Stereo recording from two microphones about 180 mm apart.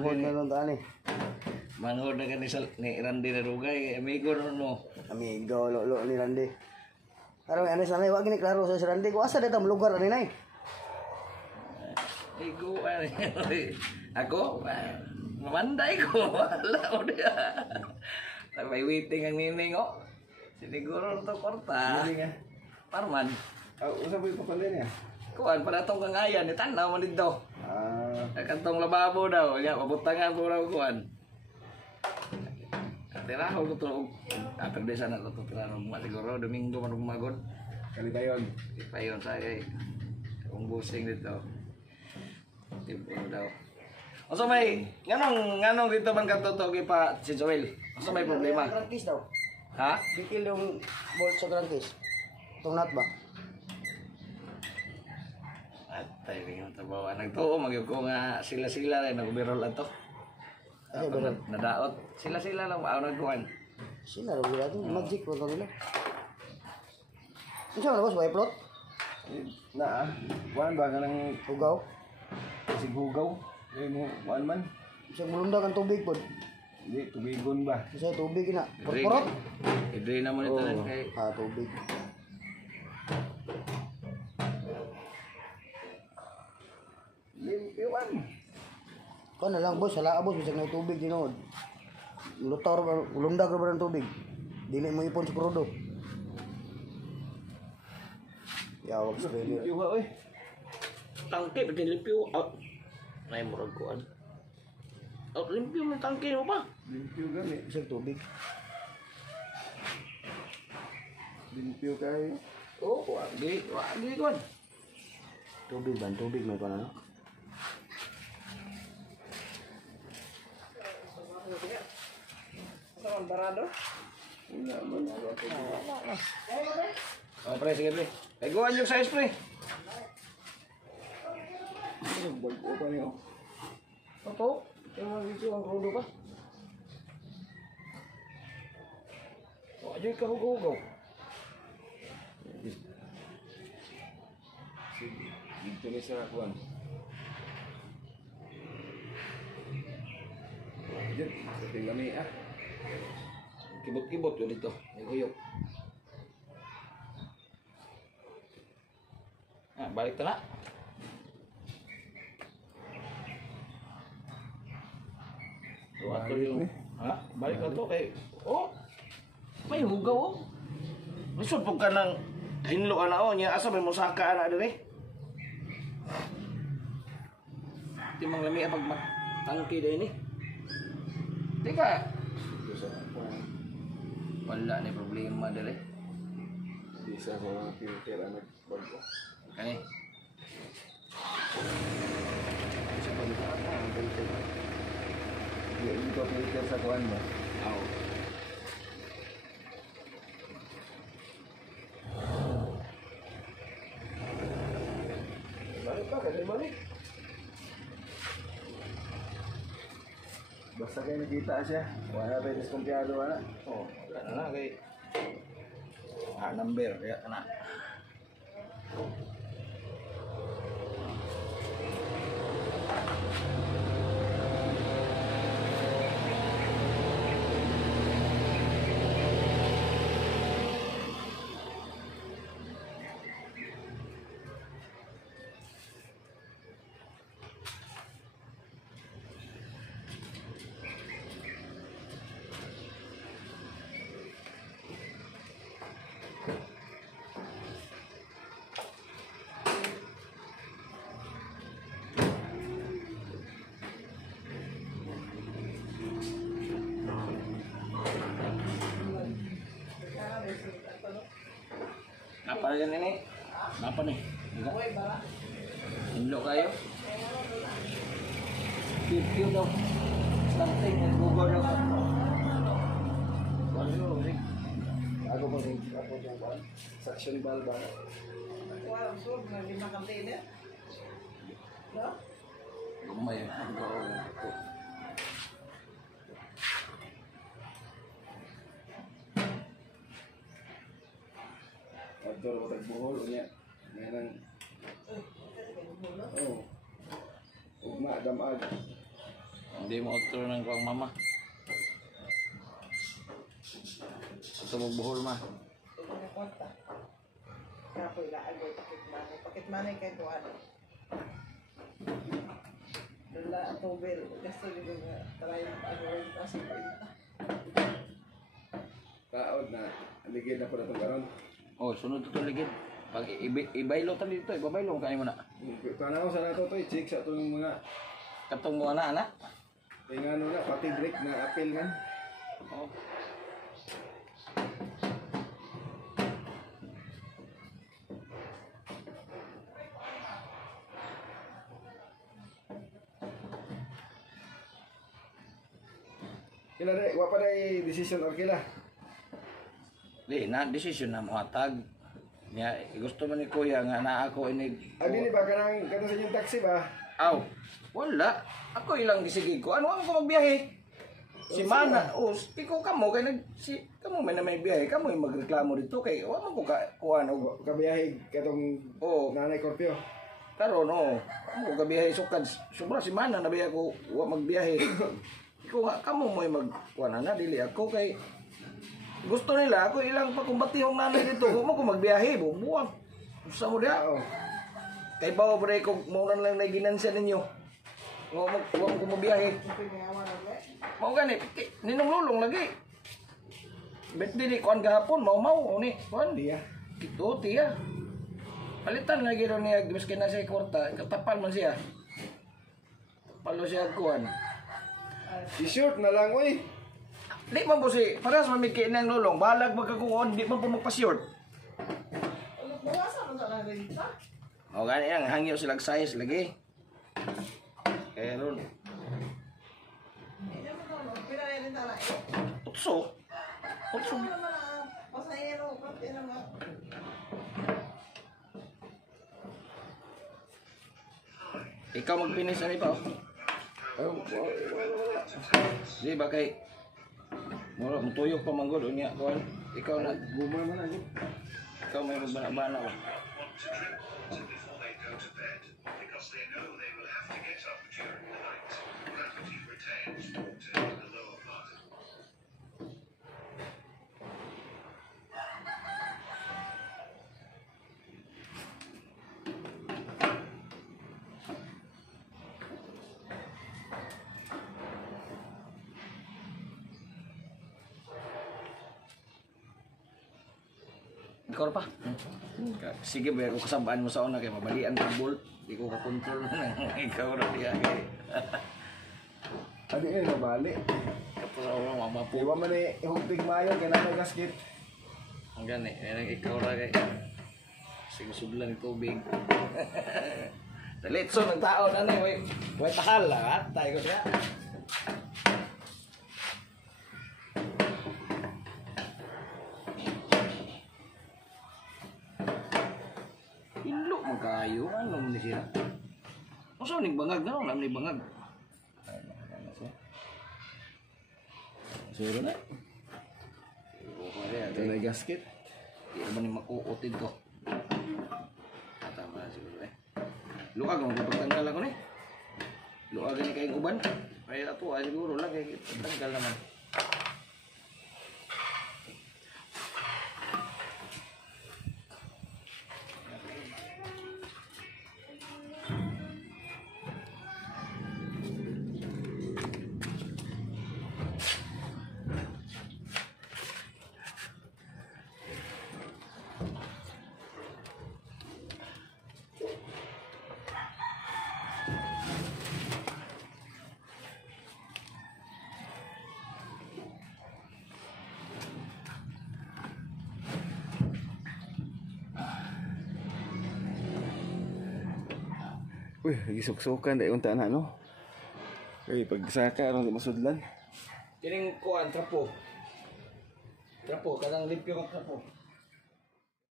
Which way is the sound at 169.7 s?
Centre (ahead or behind).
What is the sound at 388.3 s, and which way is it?
A man's voice, 10° right (ahead or behind).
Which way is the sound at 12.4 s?
5° right (ahead or behind).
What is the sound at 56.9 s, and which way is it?
Speech, 5° right (ahead or behind).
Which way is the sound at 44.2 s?
5° right (ahead or behind).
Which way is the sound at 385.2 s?
15° right (ahead or behind).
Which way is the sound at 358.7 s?
15° right (ahead or behind).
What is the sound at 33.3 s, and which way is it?
A man's voice, 5° right (ahead or behind).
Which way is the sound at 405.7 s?
55° left (ahead or behind).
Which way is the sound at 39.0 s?
5° right (ahead or behind).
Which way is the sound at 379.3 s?
15° right (ahead or behind).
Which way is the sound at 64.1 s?
25° right (ahead or behind).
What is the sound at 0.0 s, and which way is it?
Speech, centre (ahead or behind).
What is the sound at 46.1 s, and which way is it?
Speech, 5° right (ahead or behind).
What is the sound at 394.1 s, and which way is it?
A man's voice, 5° right (ahead or behind).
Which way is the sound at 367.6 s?
55° left (ahead or behind).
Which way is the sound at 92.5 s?
30° right (ahead or behind).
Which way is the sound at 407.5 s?
15° right (ahead or behind).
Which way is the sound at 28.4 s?
5° right (ahead or behind).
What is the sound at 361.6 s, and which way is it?
Speech, 15° right (ahead or behind).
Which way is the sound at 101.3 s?
Centre (ahead or behind).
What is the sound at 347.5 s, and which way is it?
Speech, 60° left (ahead or behind).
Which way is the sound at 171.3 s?
Centre (ahead or behind).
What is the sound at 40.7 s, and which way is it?
A man's voice, 5° right (ahead or behind).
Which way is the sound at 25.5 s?
15° right (ahead or behind).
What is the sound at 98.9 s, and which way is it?
Speech, 20° right (ahead or behind).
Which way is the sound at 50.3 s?
35° right (ahead or behind).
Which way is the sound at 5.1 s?
15° right (ahead or behind).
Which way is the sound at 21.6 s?
15° right (ahead or behind).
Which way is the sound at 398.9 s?
10° right (ahead or behind).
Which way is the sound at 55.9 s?
5° right (ahead or behind).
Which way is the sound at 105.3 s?
Centre (ahead or behind).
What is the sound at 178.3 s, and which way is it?
A man's voice, centre (ahead or behind).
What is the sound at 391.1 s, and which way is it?
A man's voice, 5° right (ahead or behind).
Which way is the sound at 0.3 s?
20° right (ahead or behind).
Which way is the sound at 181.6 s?
Centre (ahead or behind).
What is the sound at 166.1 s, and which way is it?
A man's voice, 10° left (ahead or behind).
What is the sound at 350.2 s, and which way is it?
Speech, centre (ahead or behind).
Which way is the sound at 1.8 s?
Centre (ahead or behind).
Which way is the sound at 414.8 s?
5° left (ahead or behind).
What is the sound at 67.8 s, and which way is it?
Speech, 25° right (ahead or behind).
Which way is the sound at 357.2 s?
5° left (ahead or behind).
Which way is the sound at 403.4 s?
5° right (ahead or behind).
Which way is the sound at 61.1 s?
5° right (ahead or behind).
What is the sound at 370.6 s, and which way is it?
A man's voice, 15° right (ahead or behind).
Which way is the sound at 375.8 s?
15° right (ahead or behind).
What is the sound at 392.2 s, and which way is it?
Rub, 5° right (ahead or behind).